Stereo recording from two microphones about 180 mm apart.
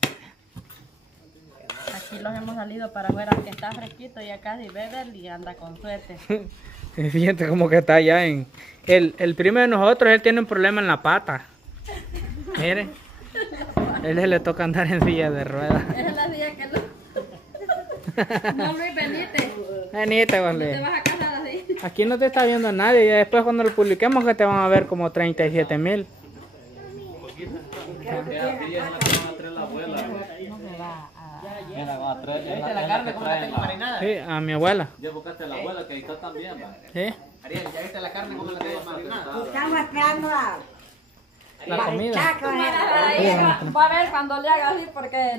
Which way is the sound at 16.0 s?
55° left (ahead or behind).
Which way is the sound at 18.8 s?
65° left (ahead or behind).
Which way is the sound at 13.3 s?
55° left (ahead or behind).